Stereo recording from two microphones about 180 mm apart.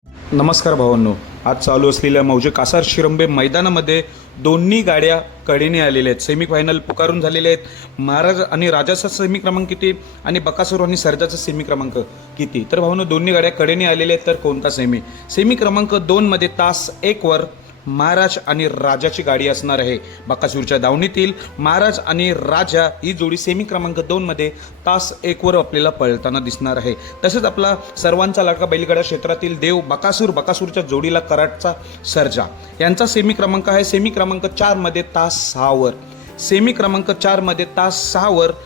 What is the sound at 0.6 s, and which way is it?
A man's voice, 35° left (ahead or behind).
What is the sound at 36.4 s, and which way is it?
A man's voice, 60° left (ahead or behind).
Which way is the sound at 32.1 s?
60° left (ahead or behind).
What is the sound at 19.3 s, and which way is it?
A man's voice, 45° left (ahead or behind).